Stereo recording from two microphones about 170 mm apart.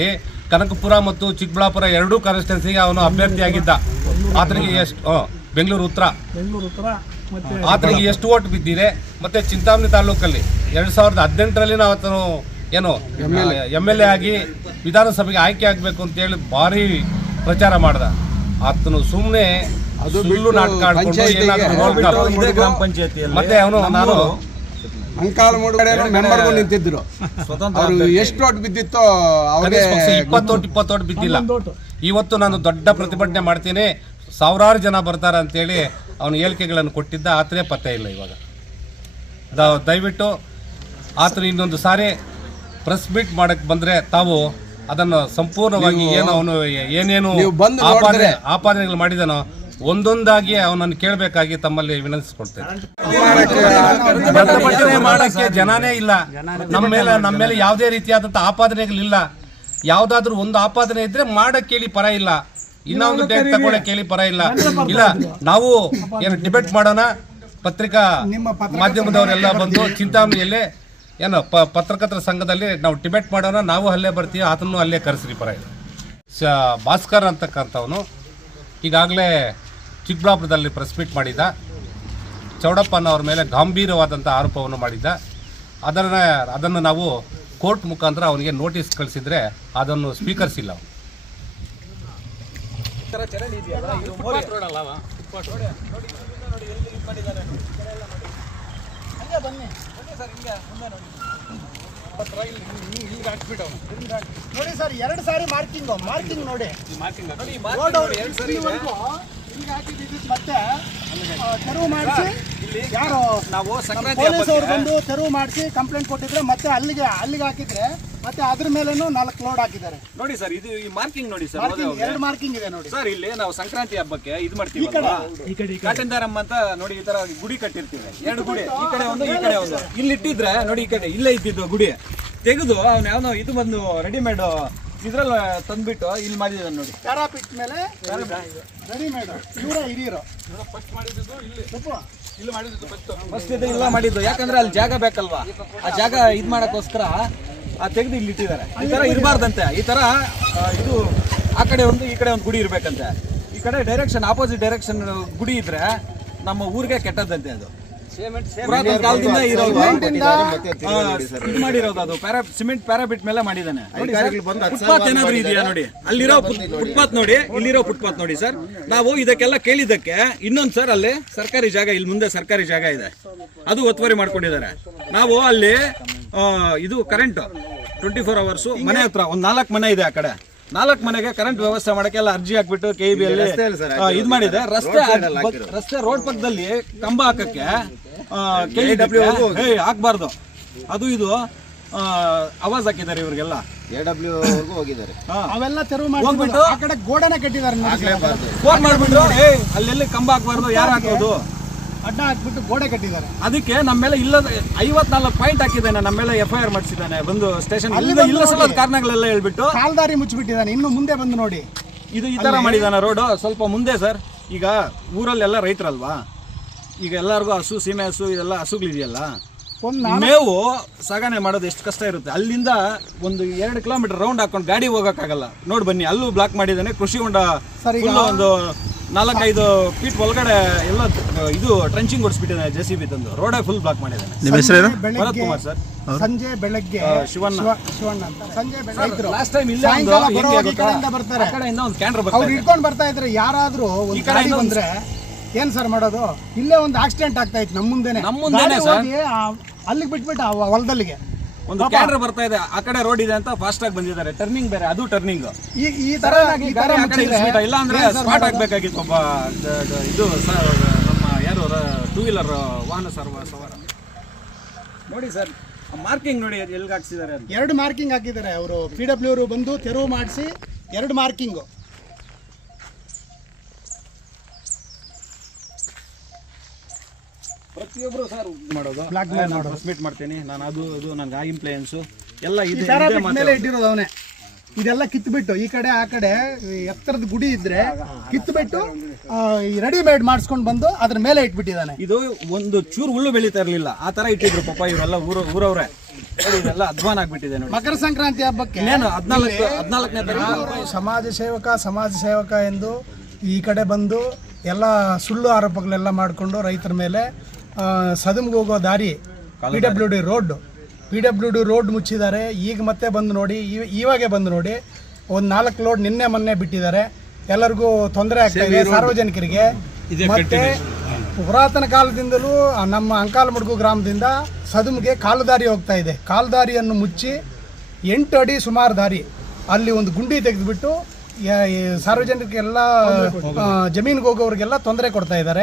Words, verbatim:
ಕನಕಪುರ ಮತ್ತು ಚಿಕ್ಕಬಳ್ಳಾಪುರ ಎರಡೂ ಕಾನ್ಸ್ಟಿಟ್ಯೂನ್ಸಿಗೆ ಅವನು ಅಭ್ಯರ್ಥಿಯಾಗಿದ್ದ. ಆತನಿಗೆ ಎಷ್ಟು ಬೆಂಗಳೂರು ಉತ್ತರ ಆತನಿಗೆ ಎಷ್ಟು ಓಟ್ ಬಿದ್ದಿದೆ. ಮತ್ತೆ ಚಿಂತಾಮಣಿ ತಾಲೂಕಲ್ಲಿ ಎರಡ್ ಸಾವಿರದ ಹದಿನೆಂಟರಲ್ಲಿ ನಾವು ಆತನು ಏನು ಎಮ್ ಎಲ್ ಎ ಆಗಿ ವಿಧಾನಸಭೆಗೆ ಆಯ್ಕೆ ಆಗಬೇಕು ಅಂತೇಳಿ ಭಾರಿ ಪ್ರಚಾರ ಮಾಡ್ದ. ಆತನು ಸುಮ್ಮನೆ ಸುಳ್ಳು ನಾಟಕ ಆಡ್ಕೊಂಡು ಮತ್ತೆ ಅವನು ನಾನು ಅಂಕಾಲ ಮೆಂಬರ್ಗಳು ನಿಂತಿದ್ರು. ಎಷ್ಟು ಓಟ್ ಬಿದ್ದಿತ್ತೋ ಇಪ್ಪತ್ತೋಟ್ ಇಪ್ಪತ್ತೋಟ್ ಬಿದ್ದಿಲ್ಲ. ಇವತ್ತು ನಾನು ದೊಡ್ಡ ಪ್ರತಿಭಟನೆ ಮಾಡ್ತೀನಿ, ಸಾವಿರಾರು ಜನ ಬರ್ತಾರೆ ಅಂತೇಳಿ ಅವನು ಹೇಳಿಕೆಗಳನ್ನು ಕೊಟ್ಟಿದ್ದ. ಆತನೇ ಪತ್ತೆ ಇಲ್ಲ ಇವಾಗ. ದಯವಿಟ್ಟು ಆತನು ಇನ್ನೊಂದು ಸಾರಿ ಪ್ರೆಸ್ ಮೀಟ್ ಮಾಡಕ್ಕೆ ಬಂದರೆ ತಾವು ಅದನ್ನು ಸಂಪೂರ್ಣವಾಗಿ ಏನು ಅವನು ಏನೇನು ಆಪಾದನೆ ಆಪಾದನೆಗಳು ಮಾಡಿದಾನೋ ಒಂದೊಂದಾಗಿ ಅವನನ್ನು ಕೇಳಬೇಕಾಗಿ ತಮ್ಮಲ್ಲಿ ವಿನಂತಿಸಿಕೊಳ್ತೇನೆ. ಪ್ರತಿಭಟನೆ ಮಾಡಕ್ಕೆ ಜನನೇ ಇಲ್ಲ. ನಮ್ಮ ಮೇಲೆ ನಮ್ಮ ಮೇಲೆ ಯಾವುದೇ ರೀತಿಯಾದಂಥ ಆಪಾದನೆಗಳಿಲ್ಲ. ಯಾವುದಾದ್ರೂ ಒಂದು ಆಪಾದನೆ ಇದ್ರೆ ಮಾಡಕ್ಕೆ ಕೇಳಿ ಪರ ಇಲ್ಲ, ಇನ್ನೊಂದು ಡೇಟ್ ತಗೊಳ್ಳೋಕೆ ಕೇಳಿ ಪರ ಇಲ್ಲ. ಇಲ್ಲ ನಾವು ಏನು ಡಿಬೇಟ್ ಮಾಡೋಣ, ಪತ್ರಿಕಾ ಮಾಧ್ಯಮದವರೆಲ್ಲ ಬಂದು ಚಿಂತಾಮಣಿಯಲ್ಲಿ ಏನು ಪ ಪತ್ರಕರ್ತರ ಸಂಘದಲ್ಲಿ ನಾವು ಡಿಬೇಟ್ ಮಾಡೋಣ, ನಾವು ಅಲ್ಲೇ ಬರ್ತೀವಿ, ಆತನ್ನು ಅಲ್ಲೇ ಕರೆಸ್ರಿ ಪರ ಇಲ್ಲ. ಸ ಭಾಸ್ಕರ್ ಅಂತಕ್ಕಂಥವನು ಈಗಾಗಲೇ ಚಿಕ್ಕಬಳ್ಳಾಪುರದಲ್ಲಿ ಪ್ರೆಸ್ ಮೀಟ್ ಮಾಡಿದ್ದ. ಚೌಡಪ್ಪನವ್ರ ಮೇಲೆ ಗಂಭೀರವಾದಂಥ ಆರೋಪವನ್ನು ಮಾಡಿದ್ದ. ಅದನ್ನು ಅದನ್ನು ನಾವು ಕೋರ್ಟ್ ಮುಖಾಂತರ ಅವನಿಗೆ ನೋಟಿಸ್ ಕಳಿಸಿದರೆ ಅದನ್ನು ಸ್ವೀಕರಿಸಿಲ್ಲ. ನೋಡಿ ಸರ್, ಎರಡು ಸಾರಿ ಮಾರ್ಕಿಂಗ್ ಮಾರ್ಕಿಂಗ್ ನೋಡಿ ಮತ್ತೆ ತೆರವು ಮಾಡಿಸಿ ಯಾರು ನಾವು ಪೊಲೀಸರು ಬಂದು ತೆರವು ಮಾಡಿಸಿ ಕಂಪ್ಲೇಂಟ್ ಕೊಟ್ಟಿದ್ರೆ ಮತ್ತೆ ಅಲ್ಲಿಗೆ ಅಲ್ಲಿಗೆ ಹಾಕಿದ್ರೆ ಮತ್ತೆ ಅದ್ರ ಮೇಲೇನು ನಾಲ್ಕು ಲೋಡ್ ಹಾಕಿದ್ದಾರೆ. ನೋಡಿ ಸರ್, ಇದು ಈ ಮಾರ್ಕಿಂಗ್ ನೋಡಿ ಸರ್, ಎರಡು ಮಾರ್ಕಿಂಗ್ ಇದೆ ನೋಡಿ ಸರ್. ಇಲ್ಲಿ ನಾವು ಸಂಕ್ರಾಂತಿ ಹಬ್ಬಕ್ಕೆ ಇದು ಮಾಡ್ತೀವಿ, ಕಾಟಂದಾರಮ್ಮ ಅಂತ ನೋಡಿ ಈ ತರ ಗುಡಿ ಕಟ್ಟಿರ್ತೀವಿ. ಎರಡು ಗುಡಿ, ಈ ಕಡೆ ಒಂದು ಈ ಕಡೆ ಒಂದು. ಇಲ್ಲಿ ಇಟ್ಟಿದ್ರೆ ನೋಡಿ, ಈ ಕಡೆ ಇಲ್ಲೇ ಇದ್ದಿದ್ದು ಗುಡಿ ತೆಗೆದು ಅವ್ನು ಯಾವನೋ ಇದು ಬಂದು ರೆಡಿಮೇಡ್ ಇದ್ರಲ್ಲಿ ತಂದ್ಬಿಟ್ಟು ಇಲ್ಲಿ ಮಾಡಿದ್ದಾನೆ ನೋಡಿ. ಪ್ಯಾರಾಪಿಟ್ ಮೇಲೆ ರೆಡಿಮೇಡ್ ಇವರ ಹಿರಿಯರು ಫಸ್ಟ್ ಮಾಡಿದ್ದು ಇಲ್ಲಿ ಇಲ್ಲಿ ಮಾಡಿದ್ದು ಫಸ್ಟ್ ಇದು ಇಲ್ಲ ಮಾಡಿದ್ದು. ಯಾಕಂದ್ರೆ ಅಲ್ಲಿ ಜಾಗ ಬೇಕಲ್ವಾ, ಆ ಜಾಗ ಇದು ಮಾಡೋಕ್ಕೋಸ್ಕರ ಆ ತೆಗೆದು ಇಲ್ಲಿ ಇಟ್ಟಿದ್ದಾರೆ. ಈ ತರ ಇರಬಾರ್ದಂತೆ. ಈ ತರ ಇದು ಆ ಕಡೆ ಒಂದು ಈ ಕಡೆ ಒಂದು ಗುಡಿ ಇರ್ಬೇಕಂತೆ. ಈ ಕಡೆ ಡೈರೆಕ್ಷನ್ ಆಪೋಸಿಟ್ ಡೈರೆಕ್ಷನ್ ಗುಡಿ ಇದ್ರೆ ನಮ್ಮ ಊರಿಗೆ ಕೆಟ್ಟದಂತೆ. ಅದು ಕಾಲದಿಂದ ಇರೋದು ಮಾಡಿರೋದು. ಅದು ಪ್ಯಾರಾ ಸಿಮೆಂಟ್ ಪ್ಯಾರಾಬಿಟ್ ಮೇಲೆ ಮಾಡಿದ್ದಾನೆ. ಫುಟ್ಪಾತ್ ಏನಾದ್ರು ಇದೆಯಾ ನೋಡಿ, ಅಲ್ಲಿರೋ ಫುಟ್ಪಾತ್ ನೋಡಿ, ಇಲ್ಲಿರೋ ಫುಟ್ಪಾತ್ ನೋಡಿ ಸರ್. ನಾವು ಇದಕ್ಕೆಲ್ಲ ಕೇಳಿದ್ದಕ್ಕೆ ಇನ್ನೊಂದು ಸರ್ ಅಲ್ಲಿ ಸರ್ಕಾರಿ ಜಾಗ, ಇಲ್ಲಿ ಮುಂದೆ ಸರ್ಕಾರಿ ಜಾಗ ಇದೆ, ಅದು ಒತ್ತುವರಿ ಮಾಡ್ಕೊಂಡಿದ್ದಾರೆ. ನಾವು ಅಲ್ಲಿ ಇದು ಕರೆಂಟ್ ಟ್ವೆಂಟಿ ಫೋರ್ ಅವರ್ಸು ಮನೆ ಹತ್ರ ಒಂದು ನಾಲ್ಕು ಮನೆ ಇದೆ ಆ ಕಡೆ, ನಾಲ್ಕು ಮನೆಗೆ ಕರೆಂಟ್ ವ್ಯವಸ್ಥೆ ಮಾಡಕ್ಕೆಲ್ಲ ಅರ್ಜಿ ಹಾಕ್ಬಿಟ್ಟು ಕೆ ಬಿ ಅಲ್ಲಿ ಇದು ಮಾಡಿದೆ. ರಸ್ತೆ ರಸ್ತೆ ರೋಡ್ ಪಕ್ಕದಲ್ಲಿ ಕಂಬ ಹಾಕಕ್ಕೆ ಕೆ ಡಬ್ಲ್ಯೂ ಹಾಕ್ಬಾರ್ದು, ಅದು ಇದು ಆವಾಜ್ ಹಾಕಿದ್ದಾರೆ ಇವ್ರಿಗೆಲ್ಲ. ಎ ಡಬ್ಲ್ಯೂ ಹೋಗಿದ್ದಾರೆ, ಅವೆಲ್ಲ ತೆರವು ಹೋಗ್ಬಿಟ್ಟು ಆ ಕಡೆ ಗೋಡೆನ ಕಟ್ಟಿದ್ದಾರೆ. ಫೋನ್ ಮಾಡ್ಬಿಟ್ಟು ಏ ಅಲ್ಲೆಲ್ಲಿ ಕಂಬ ಹಾಕ್ಬಾರ್ದು, ಯಾರು ಹಾಕೋದು ಅಡ್ಡ ಹಾಕ್ಬಿಟ್ಟು ಗೋಡೆ ಕಟ್ಟಿದ್ದಾರೆ. ಅದಕ್ಕೆ ನಮ್ಮ ಮೇಲೆ ಇಲ್ಲದ ಐವತ್ನಾಲ್ಕು ಪಾಯಿಂಟ್ ಹಾಕಿದ್ದಾನೆ, ನಮ್ಮ ಮೇಲೆ ಎಫ್ ಐ ಆರ್ ಮಾಡಿಸಿದ್ದಾನೆ ಬಂದು ಸ್ಟೇಷನ್. ಇಲ್ಲ ಸಲ ಕಾರಣಗಳೆಲ್ಲ ಹೇಳ್ಬಿಟ್ಟು ಕಾಲ್ದಾರಿ ಮುಚ್ಚಿಬಿಟ್ಟಿದ್ದಾನೆ. ಇನ್ನು ಮುಂದೆ ಬಂದು ನೋಡಿ, ಇದು ಈ ತರ ಮಾಡಿದಾನೆ ರೋಡ್. ಸ್ವಲ್ಪ ಮುಂದೆ ಸರ್, ಈಗ ಊರಲ್ಲೆಲ್ಲ ರೈತರಲ್ವಾ, ಈಗ ಎಲ್ಲರಿಗೂ ಹಸು, ಸೀಮೆ ಹಸು ಇದೆಲ್ಲ ಹಸುಗಳಿದೆಯಲ್ಲ, ಮೇವು ಸಾಗಣೆ ಮಾಡೋದು ಎಷ್ಟು ಕಷ್ಟ ಇರುತ್ತೆ. ಅಲ್ಲಿಂದ ಒಂದು ಎರಡು ಕಿಲೋಮೀಟರ್ ರೌಂಡ್ ಹಾಕೊಂಡು ಗಾಡಿ ಹೋಗೋಕ್ಕಾಗಲ್ಲ. ನೋಡಿ ಬನ್ನಿ, ಅಲ್ಲೂ ಬ್ಲಾಕ್ ಮಾಡಿದ್ದಾನೆ. ಕೃಷಿ ಹೊಂಡ ಒಂದು ನಾಲ್ಕೈದು ಫೀಟ್ ಒಳಗಡೆ ಎಲ್ಲ ಇದು ಟ್ರೆಂಚಿಂಗ್ ಹೊಡಿಸ್ಬಿಟ್ಟಿದ್ದಾನೆ ಜೆ ಸಿ ಬಿ ತಂದು. ರೋಡೇ ಫುಲ್ ಬ್ಲಾಕ್ ಮಾಡಿದ್ದಾನೆ. ಭರತ್ ಕುಮಾರ್ ಸರ್. ಸಂಜೆ ಬೆಳಗ್ಗೆ ಶಿವಣ್ಣ ಶಿವಣ್ಣ ಅಂತ ಸಂಜೆ ಬೆಳಗ್ಗೆ ಲಾಸ್ಟ್ ಟೈಮ್ ಇಲ್ಲೇ ಬರ್ತಾರೆ, ಆ ಕಡೆಯಿಂದ ಒಂದು ಕ್ಯಾಂಟರ್ ಬರ್ತಾರೆ, ಅವ್ರು ಇಟ್ಕೊಂಡು ಬರ್ತಾ ಇದ್ರೆ ಯಾರಾದ್ರೂ ಈ ಕಡೆ ಬಂದ್ರೆ ಏನ್ ಸರ್ ಮಾಡೋದು? ಇಲ್ಲೇ ಒಂದು ಆಕ್ಸಿಡೆಂಟ್ ಆಗ್ತಾ ಇತ್ತು ನಮ್ಮ ಮುಂದೆನೆ, ನಮ್ಮ ಮುಂದೆನೆ ಸರ್. ಅಲ್ಲಿಗೆ ಬಿಟ್ಬಿಟ್ಟು ಹೊಲದಲ್ಲಿಗೆ ಒಂದು ಕ್ಯಾನ್ರ್ ಬರ್ತಾ ಇದೆ, ಆ ಕಡೆ ರೋಡ್ ಇದೆ ಅಂತ ಫಾಸ್ಟ್ ಆಗಿ ಬಂದಿದ್ದಾರೆ. ಟರ್ನಿಂಗ್ ಬೇರೆ, ಅದು ಟರ್ನಿಂಗ್ ಈ ತರ ಇಲ್ಲ ಅಂದ್ರೆ ಸ್ಪಾಟ್ ಆಗ್ಬೇಕಾಗಿತ್ತು ಒಬ್ಬ ಇದು ನಮ್ಮ ಯಾರು ಟೂ ವೀಲರ್ ವಾಹನ ಸವಾರ. ನೋಡಿ ಸರ್, ಮಾರ್ಕಿಂಗ್ ನೋಡಿ ಎಲ್ಲಿಗೆ ಹಾಕ್ಸಿದ್ದಾರೆ. ಎರಡು ಮಾರ್ಕಿಂಗ್ ಹಾಕಿದ್ದಾರೆ ಅವರು, ಪಿ ಡಬ್ಲ್ಯೂ ಅವರು ಬಂದು ತೆರವು ಮಾಡಿಸಿ ಎರಡು ಮಾರ್ಕಿಂಗು. ಪ್ರತಿಯೊಬ್ಬರು ಸರ್ ಮಾಡೋದು, ನಾನು ಟ್ರಾನ್ಸ್ಮಿಟ್ ಮಾಡ್ತೀನಿ ನಾನು, ಅದು ಅದು ನನಗೆ ಆ ಇಂಪ್ಲೂಯೆನ್ಸು ಎಲ್ಲ ಇದೆ ಇಟ್ಟಿರೋದು ಅವನೇ. ಇದೆಲ್ಲ ಕಿತ್ಬಿಟ್ಟು ಈ ಕಡೆ ಆ ಕಡೆ ಎತ್ತರದ ಗುಡಿ ಇದ್ರೆ ಕಿತ್ಬಿಟ್ಟು ರೆಡಿಮೇಡ್ ಮಾಡಿಸ್ಕೊಂಡು ಬಂದು ಅದ್ರ ಮೇಲೆ ಇಟ್ಬಿಟ್ಟಿದ್ದಾನೆ. ಇದು ಒಂದು ಚೂರು ಹುಲ್ಲು ಬೆಳೀತಾ ಇರಲಿಲ್ಲ, ಆ ತರ ಇಟ್ಟಿದ್ರು ಪಾಪ ಇವರೆಲ್ಲ ಊರ ಊರವ್ರೆ. ಇದೆಲ್ಲ ಅಧ್ವಾನ ಆಗ್ಬಿಟ್ಟಿದೆ ನೋಡಿ. ಮಕರ ಸಂಕ್ರಾಂತಿ ಹಬ್ಬಕ್ಕೆ ಹದಿನಾಲ್ಕು ಹದಿನಾಲ್ಕನೇ ತಾರೀಕು ಸಮಾಜ ಸೇವಕ ಸಮಾಜ ಸೇವಕ ಎಂದು ಈ ಕಡೆ ಬಂದು ಎಲ್ಲ ಸುಳ್ಳು ಆರೋಪಗಳೆಲ್ಲ ಮಾಡಿಕೊಂಡು ರೈತರ ಮೇಲೆ ಸದಮ್ಗೆ ಹೋಗೋ ದಾರಿ P W D road P W D road ಮುಚ್ಚಿದ್ದಾರೆ. ಈಗ ಮತ್ತೆ ಬಂದು ನೋಡಿ, ಇವಾಗೆ ಬಂದು ನೋಡಿ, ಒಂದು ನಾಲ್ಕು ಲೋಡ್ ನಿನ್ನೆ ಮೊನ್ನೆ ಬಿಟ್ಟಿದ್ದಾರೆ. ಎಲ್ಲರಿಗೂ ತೊಂದರೆ ಆಗ್ತಾಯಿದೆ ಸಾರ್ವಜನಿಕರಿಗೆ. ಮತ್ತೆ ಪುರಾತನ ಕಾಲದಿಂದಲೂ ನಮ್ಮ ಅಂಕಾಲಮುಡ್ಗು ಗ್ರಾಮದಿಂದ ಸದಮ್ಗೆ ಕಾಲುದಾರಿ ಹೋಗ್ತಾ ಇದೆ. ಕಾಲುದಾರಿಯನ್ನು ಮುಚ್ಚಿ ಎಂಟು ಅಡಿ ಸುಮಾರು ದಾರಿ, ಅಲ್ಲಿ ಒಂದು ಗುಂಡಿ ತೆಗೆದುಬಿಟ್ಟು ಸಾರ್ವಜನಿಕರಿಗೆಲ್ಲ ಜಮೀನಿಗೆ ಹೋಗೋರಿಗೆಲ್ಲ ತೊಂದರೆ ಕೊಡ್ತಾ ಇದ್ದಾರೆ.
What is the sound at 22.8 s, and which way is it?
A man's voice, 20° right (ahead or behind).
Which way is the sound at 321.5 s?
10° left (ahead or behind).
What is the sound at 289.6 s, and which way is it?
Speech, 20° right (ahead or behind).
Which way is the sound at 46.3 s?
5° left (ahead or behind).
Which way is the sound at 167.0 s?
90° left.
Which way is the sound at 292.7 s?
50° right (ahead or behind).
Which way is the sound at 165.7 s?
90° left.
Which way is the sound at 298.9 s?
10° right (ahead or behind).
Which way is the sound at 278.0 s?
30° right (ahead or behind).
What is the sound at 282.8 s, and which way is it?
Speech, 80° right.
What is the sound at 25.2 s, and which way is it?
Speech, 35° left (ahead or behind).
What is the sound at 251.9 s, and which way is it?
Speech, 5° right (ahead or behind).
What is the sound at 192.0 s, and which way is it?
Speech, 5° right (ahead or behind).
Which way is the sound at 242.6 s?
20° left (ahead or behind).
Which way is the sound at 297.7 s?
Centre (ahead or behind).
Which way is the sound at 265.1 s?
80° left.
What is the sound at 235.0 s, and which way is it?
Speech, 20° left (ahead or behind).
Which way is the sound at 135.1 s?
5° right (ahead or behind).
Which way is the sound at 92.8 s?
60° left (ahead or behind).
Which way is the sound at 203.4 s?
10° right (ahead or behind).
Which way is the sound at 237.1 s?
10° right (ahead or behind).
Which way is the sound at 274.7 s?
45° left (ahead or behind).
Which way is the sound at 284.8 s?
90° right.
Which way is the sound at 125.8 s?
5° left (ahead or behind).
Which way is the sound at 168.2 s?
90° left.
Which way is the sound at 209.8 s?
25° left (ahead or behind).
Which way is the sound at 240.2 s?
25° left (ahead or behind).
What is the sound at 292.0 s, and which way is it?
Speech, 60° right (ahead or behind).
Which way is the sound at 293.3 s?
25° right (ahead or behind).